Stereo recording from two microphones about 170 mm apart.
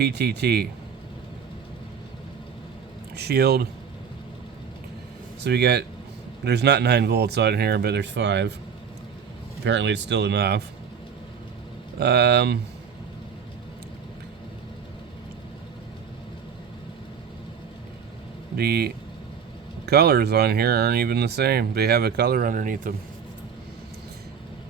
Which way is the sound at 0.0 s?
70° right (ahead or behind).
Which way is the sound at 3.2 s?
70° right (ahead or behind).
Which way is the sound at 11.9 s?
70° right (ahead or behind).